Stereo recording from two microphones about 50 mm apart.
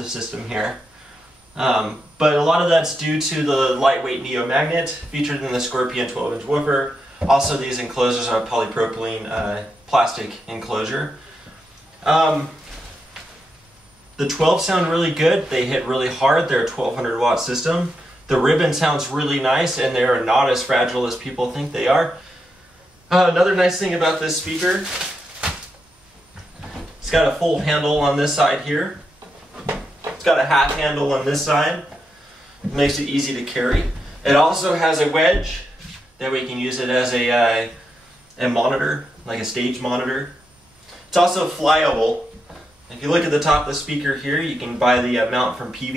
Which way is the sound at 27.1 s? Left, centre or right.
Centre.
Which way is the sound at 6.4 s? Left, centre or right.
Centre.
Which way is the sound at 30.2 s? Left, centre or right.
Centre.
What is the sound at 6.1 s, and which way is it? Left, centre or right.
Speech, right.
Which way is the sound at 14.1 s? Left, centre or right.
Centre.